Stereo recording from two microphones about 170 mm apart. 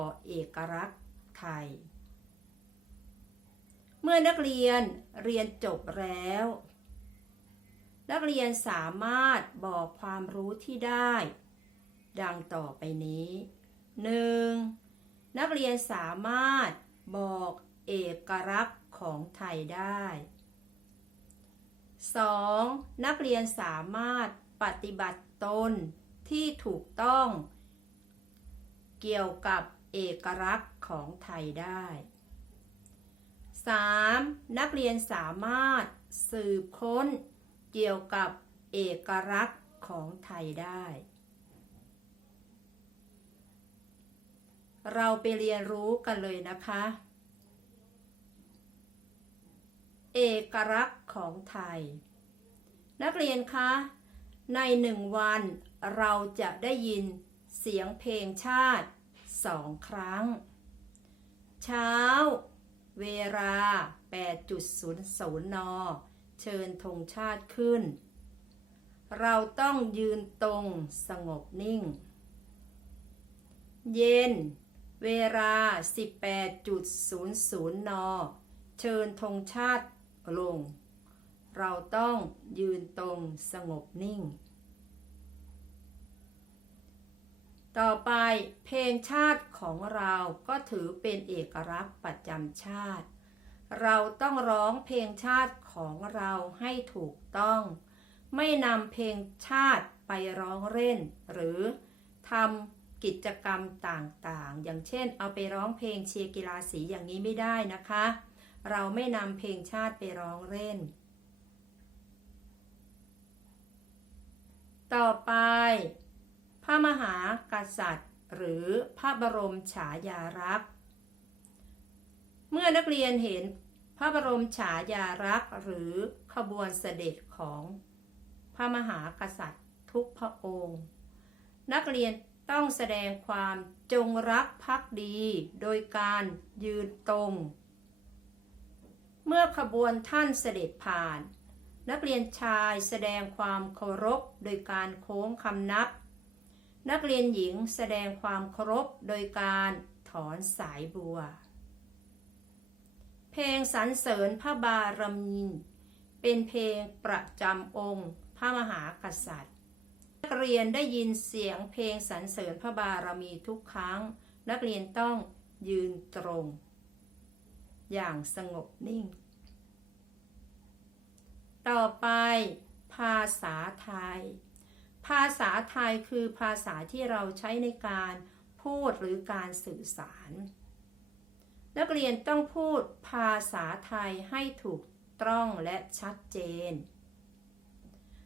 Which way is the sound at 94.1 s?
5° right (ahead or behind).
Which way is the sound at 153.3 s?
5° right (ahead or behind).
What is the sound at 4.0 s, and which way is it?
A woman's voice, 5° right (ahead or behind).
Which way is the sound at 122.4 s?
5° right (ahead or behind).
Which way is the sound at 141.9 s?
10° right (ahead or behind).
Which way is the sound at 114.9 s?
5° right (ahead or behind).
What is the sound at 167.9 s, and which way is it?
A woman's voice, 5° right (ahead or behind).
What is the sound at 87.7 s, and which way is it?
Speech, 5° right (ahead or behind).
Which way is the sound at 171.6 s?
10° right (ahead or behind).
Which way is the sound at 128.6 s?
5° right (ahead or behind).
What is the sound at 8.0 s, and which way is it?
A woman's voice, 5° right (ahead or behind).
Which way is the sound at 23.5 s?
5° right (ahead or behind).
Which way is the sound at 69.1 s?
5° right (ahead or behind).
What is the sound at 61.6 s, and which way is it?
Speech, 5° right (ahead or behind).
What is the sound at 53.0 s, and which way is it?
Speech, 5° right (ahead or behind).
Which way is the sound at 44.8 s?
5° right (ahead or behind).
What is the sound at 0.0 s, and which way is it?
A woman's voice, 5° right (ahead or behind).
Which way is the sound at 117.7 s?
5° right (ahead or behind).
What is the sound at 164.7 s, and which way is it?
A woman's voice, 10° right (ahead or behind).